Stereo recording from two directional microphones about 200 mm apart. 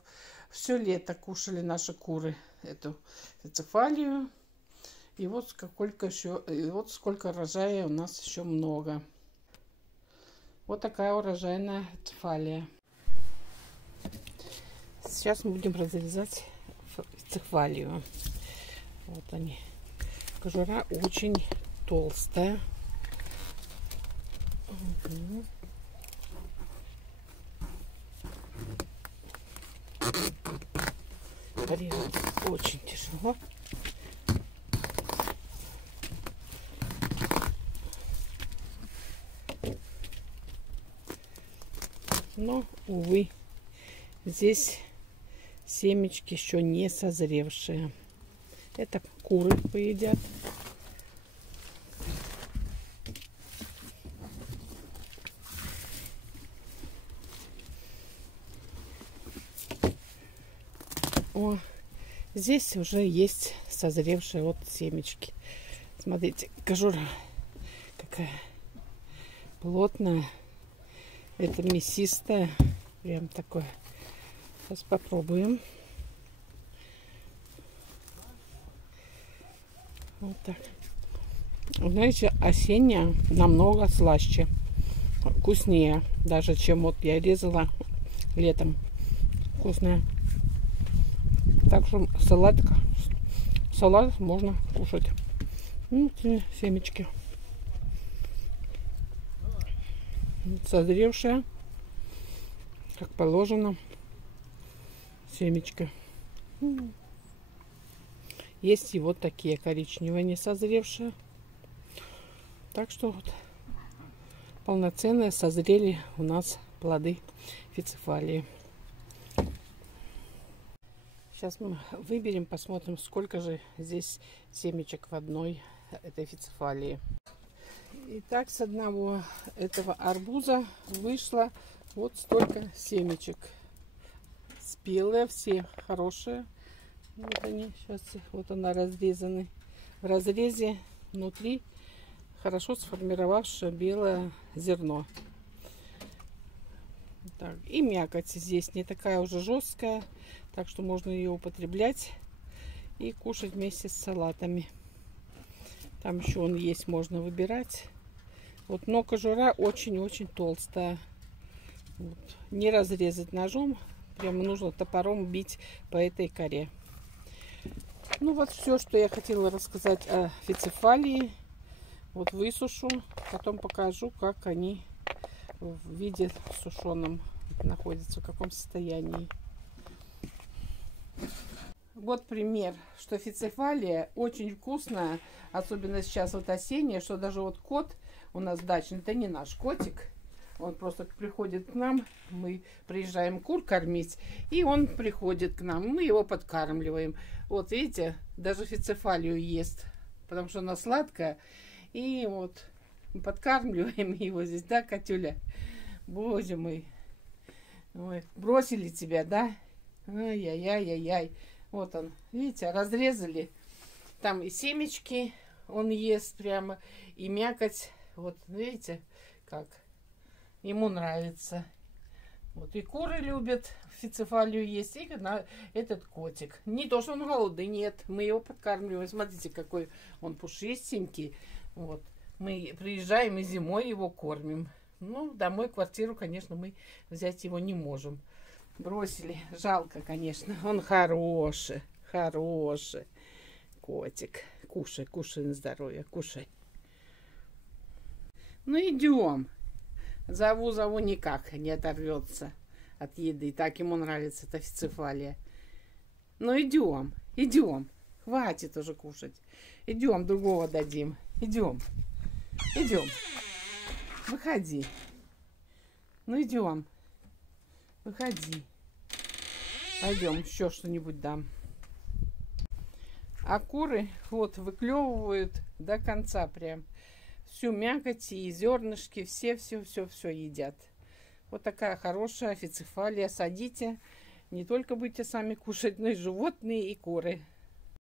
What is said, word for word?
Все лето кушали наши куры эту цефалию. И вот сколько еще, и вот сколько урожая у нас еще много. Вот такая урожайная цефалия. Сейчас мы будем разрезать цефалию. Вот они. Кожура очень толстая. Угу. Резать очень тяжело. Но, увы, здесь семечки еще не созревшие. Это куры поедят. О, здесь уже есть созревшие вот семечки. Смотрите, кожура какая плотная. Это мясистая. Прям такое. Сейчас попробуем. Вот так. Знаете, осенняя намного слаще. Вкуснее. Даже чем вот я резала летом. Вкусная. Так что салат, салат можно кушать. Ну, семечки. Созревшая, как положено, семечки. Есть и вот такие коричневые, не созревшие. Так что вот полноценные созрели у нас плоды фицефалии. Сейчас мы выберем, посмотрим, сколько же здесь семечек в одной этой фицефалии. Итак, с одного этого арбуза вышло вот столько семечек. Спелые, все хорошие. Вот они сейчас, вот она разрезаны. В разрезе внутри хорошо сформировавшее белое зерно. Так, и мякоть здесь не такая уже жесткая, так что можно ее употреблять и кушать вместе с салатами. Там еще он есть, можно выбирать. Вот, но кожура очень-очень толстая. Вот. Не разрезать ножом, прямо нужно топором бить по этой коре. Ну вот все, что я хотела рассказать о фицефалии. Вот высушу, потом покажу, как они в виде сушеном находятся, в каком состоянии. Вот пример, что фицефалия очень вкусная, особенно сейчас вот осенняя, что даже вот кот у нас дачный, это не наш котик, он просто приходит к нам, мы приезжаем кур кормить, и он приходит к нам, мы его подкармливаем. Вот видите, даже фицефалию ест, потому что она сладкая, и вот подкармливаем его здесь, да, котюля? Боже мой, ой, бросили тебя, да? Ай-яй-яй-яй-яй. Вот он, видите, разрезали. Там и семечки он ест прямо, и мякоть. Вот, видите, как ему нравится. Вот, и куры любят фицефалию есть, и на этот котик. Не то, что он голодный, нет, мы его подкармливаем. Смотрите, какой он пушистенький. Вот, мы приезжаем и зимой его кормим. Ну, домой, в квартиру, конечно, мы взять его не можем. Бросили. Жалко, конечно. Он хороший, хороший котик. Кушай, кушай на здоровье, кушай. Ну, идем. Зову, зову, никак не оторвется от еды. Так ему нравится эта фицефалия. Ну, идем, идем. Хватит уже кушать. Идем, другого дадим. Идем, идем. Выходи. Ну, идем. Выходи. Пойдем, еще что-нибудь дам. А куры вот выклевывают до конца прям. Всю мякоть и зернышки, все-все-все-все едят. Вот такая хорошая фицефалия. Садите. Не только будете сами кушать, но и животные, и куры.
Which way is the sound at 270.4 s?
Centre (ahead or behind).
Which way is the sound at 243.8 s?
Centre (ahead or behind).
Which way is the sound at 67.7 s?
35° right (ahead or behind).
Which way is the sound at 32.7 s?
40° right (ahead or behind).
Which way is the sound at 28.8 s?
10° right (ahead or behind).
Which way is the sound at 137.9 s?
40° right (ahead or behind).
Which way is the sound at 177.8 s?
35° right (ahead or behind).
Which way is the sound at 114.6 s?
35° right (ahead or behind).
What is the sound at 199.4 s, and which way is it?
A woman's voice, centre (ahead or behind).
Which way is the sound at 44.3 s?
40° right (ahead or behind).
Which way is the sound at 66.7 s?
35° right (ahead or behind).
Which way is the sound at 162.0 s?
40° right (ahead or behind).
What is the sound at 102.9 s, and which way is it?
Speech, 35° right (ahead or behind).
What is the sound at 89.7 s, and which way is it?
Speech, 35° right (ahead or behind).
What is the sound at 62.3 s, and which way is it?
Speech, 35° right (ahead or behind).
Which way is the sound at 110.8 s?
35° right (ahead or behind).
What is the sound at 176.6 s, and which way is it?
Speech, 35° right (ahead or behind).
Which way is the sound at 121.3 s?
15° right (ahead or behind).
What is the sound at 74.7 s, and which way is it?
Speech, 35° right (ahead or behind).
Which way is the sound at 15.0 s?
15° right (ahead or behind).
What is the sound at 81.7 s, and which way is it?
Speech, 30° right (ahead or behind).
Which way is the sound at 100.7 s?
35° right (ahead or behind).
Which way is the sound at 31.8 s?
5° right (ahead or behind).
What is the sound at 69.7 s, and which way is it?
Speech, 35° right (ahead or behind).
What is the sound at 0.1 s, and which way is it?
Speech, centre (ahead or behind).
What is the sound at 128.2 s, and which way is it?
Speech, 40° right (ahead or behind).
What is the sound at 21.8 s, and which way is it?
Speech, 40° right (ahead or behind).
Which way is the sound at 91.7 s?
30° right (ahead or behind).